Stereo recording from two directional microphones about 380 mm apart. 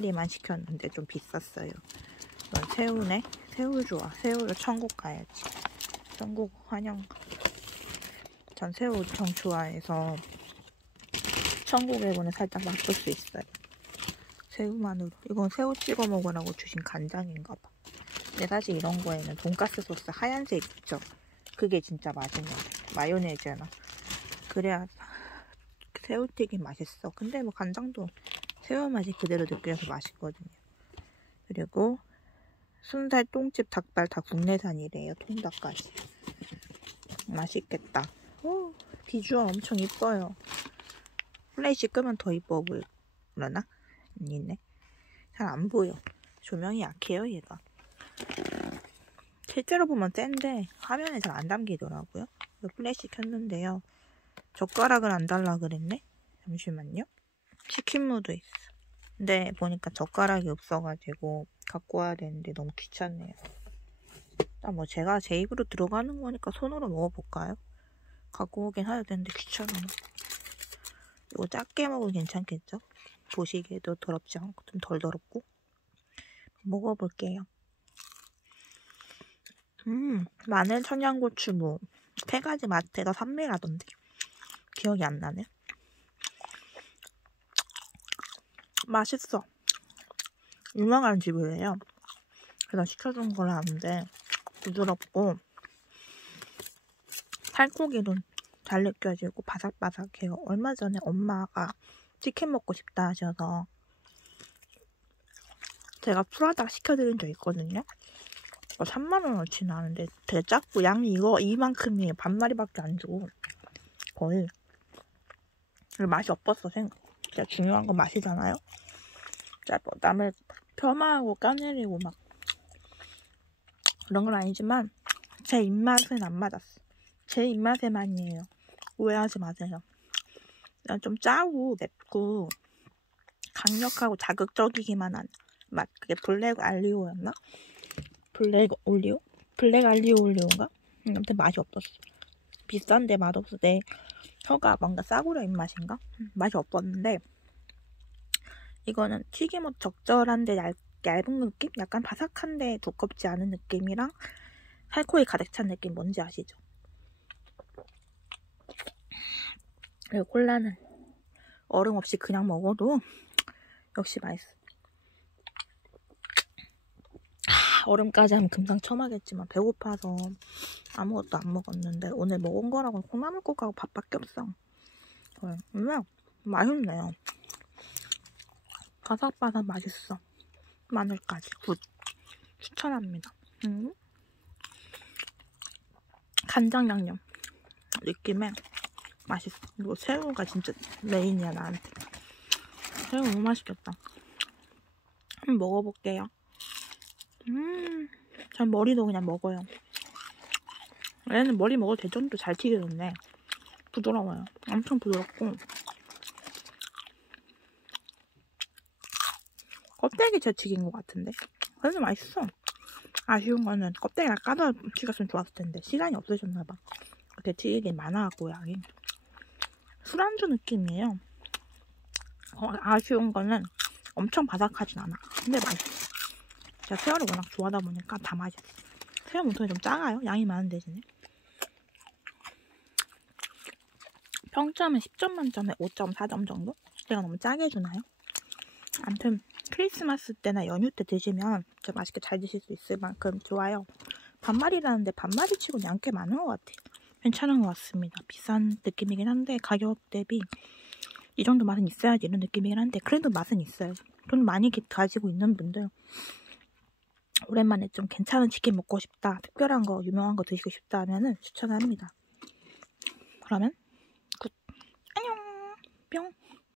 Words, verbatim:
리만 시켰는데 좀 비쌌어요. 이건 새우네. 새우 좋아. 새우로 천국 가야지. 천국 환영. 전 새우 엄청 좋아해서 천국에고는 살짝 맛볼 수 있어요. 새우만으로. 이건 새우 찍어 먹으라고 주신 간장인가 봐. 근데 사실 이런 거에는 돈가스 소스 하얀색 있죠? 그게 진짜 맛있는 거예요. 마요네즈나. 그래야 새우튀김 맛있어. 근데 뭐 간장도 새우 맛이 그대로 느껴서 맛있거든요. 그리고 순살 똥집 닭발 다 국내산이래요. 통닭까지. 맛있겠다. 오, 비주얼 엄청 이뻐요. 플래시 끄면 더 이뻐 보이려나? 아니네. 잘 안 보여. 조명이 약해요, 얘가. 실제로 보면 센데 화면에 잘 안 담기더라고요. 플래시 켰는데요. 젓가락을 안 달라 그랬네? 잠시만요. 치킨무도 있어. 근데 보니까 젓가락이 없어가지고 갖고 와야 되는데 너무 귀찮네요. 일단 뭐 제가 제 입으로 들어가는 거니까 손으로 먹어볼까요? 갖고 오긴 해야 되는데 귀찮아. 이거 작게 먹으면 괜찮겠죠? 보시기에도 더럽지 않고 좀 덜 더럽고. 먹어볼게요. 음, 마늘 청양고추 무 세 가지 맛에서 산미라던데 기억이 안 나네. 맛있어. 유명한 집이래요. 그래서 시켜준 걸 아는데 부드럽고 살코기도 잘 느껴지고 바삭바삭해요. 얼마 전에 엄마가 치킨 먹고 싶다 하셔서 제가 프라다 시켜드린 적 있거든요. 삼만 원어치 나는데 되게 작고 양이 이거 이만큼이에요. 반마리밖에 안 주고 거의. 맛이 없었어. 생각. 진짜 중요한 건 맛이잖아요. 남을 폄하하고 까내리고 막 그런 건 아니지만 제 입맛은 안 맞았어. 제 입맛에만이에요. 오해하지 마세요. 그냥 좀 짜고 맵고 강력하고 자극적이기만 한 맛. 그게 블랙 알리오였나? 블랙 올리오? 블랙 알리오 올리오인가? 아무튼 맛이 없었어. 비싼데 맛없어. 내 혀가 뭔가 싸구려 입맛인가? 맛이 없었는데 이거는 튀김옷 적절한데 얇, 얇은 느낌? 약간 바삭한데 두껍지 않은 느낌이랑 살코기 가득 찬 느낌 뭔지 아시죠? 그리고 콜라는 얼음 없이 그냥 먹어도 역시 맛있어. 얼음까지 하면 금상첨화겠지만 배고파서 아무것도 안 먹었는데 오늘 먹은 거라고 콩나물국하고 밥밖에 없어. 그냥 맛있네요. 바삭바삭 맛있어. 마늘까지 굿. 추천합니다. 음. 간장 양념 느낌에 맛있어. 그리고 새우가 진짜 메인이야 나한테. 새우 너무 맛있겠다. 한번 먹어볼게요. 음, 전 머리도 그냥 먹어요. 얘는 머리 먹어도 될 정도 잘 튀겨졌네. 부드러워요. 엄청 부드럽고 껍데기 채 튀긴 것 같은데 그래도 맛있어. 아쉬운 거는 껍데기가 까다 튀겼으면 좋았을 텐데 시간이 없으셨나봐. 이렇게 튀기긴 많아갖고 양이 술안주 느낌이에요. 어, 아쉬운 거는 엄청 바삭하진 않아. 근데 맛있어. 제가 새우를 워낙 좋아하다 보니까 다 맛있어. 새우 몸통이 좀 작아요. 양이 많은 대신에. 평점은 십 점 만점에 오 점 사 점 정도? 제가 너무 짜게 해주나요? 아무튼 크리스마스 때나 연휴 때 드시면 진짜 맛있게 잘 드실 수 있을 만큼 좋아요. 반마리라는데 반마리 치고는 양 꽤 많은 것 같아요. 괜찮은 것 같습니다. 비싼 느낌이긴 한데 가격 대비 이 정도 맛은 있어야지 이런 느낌이긴 한데 그래도 맛은 있어요. 돈 많이 가지고 있는 분들 오랜만에 좀 괜찮은 치킨 먹고 싶다, 특별한 거, 유명한 거 드시고 싶다 하면은 추천합니다. 그러면 굿! 안녕! 뿅!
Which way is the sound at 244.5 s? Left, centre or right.
Centre.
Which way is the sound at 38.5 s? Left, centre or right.
Centre.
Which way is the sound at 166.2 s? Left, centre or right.
Centre.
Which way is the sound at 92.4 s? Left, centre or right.
Centre.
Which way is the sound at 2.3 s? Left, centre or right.
Centre.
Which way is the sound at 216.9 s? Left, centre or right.
Centre.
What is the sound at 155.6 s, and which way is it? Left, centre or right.
Speech, centre.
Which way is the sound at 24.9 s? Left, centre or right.
Centre.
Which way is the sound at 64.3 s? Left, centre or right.
Centre.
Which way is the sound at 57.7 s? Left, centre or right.
Centre.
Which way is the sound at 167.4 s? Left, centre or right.
Centre.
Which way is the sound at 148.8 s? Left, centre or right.
Centre.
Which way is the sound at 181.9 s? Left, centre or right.
Centre.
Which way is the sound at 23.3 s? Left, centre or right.
Centre.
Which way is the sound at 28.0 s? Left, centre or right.
Centre.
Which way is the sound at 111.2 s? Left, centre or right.
Centre.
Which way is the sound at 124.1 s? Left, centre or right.
Centre.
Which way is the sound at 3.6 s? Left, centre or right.
Centre.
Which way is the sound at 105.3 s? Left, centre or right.
Centre.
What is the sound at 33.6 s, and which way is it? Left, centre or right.
Speech, left.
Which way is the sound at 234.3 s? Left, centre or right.
Centre.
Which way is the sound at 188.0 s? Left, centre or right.
Centre.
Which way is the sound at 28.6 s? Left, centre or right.
Centre.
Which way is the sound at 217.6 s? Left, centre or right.
Centre.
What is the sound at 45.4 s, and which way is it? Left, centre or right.
Speech, centre.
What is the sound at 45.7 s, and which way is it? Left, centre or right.
Speech, centre.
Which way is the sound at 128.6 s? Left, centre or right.
Centre.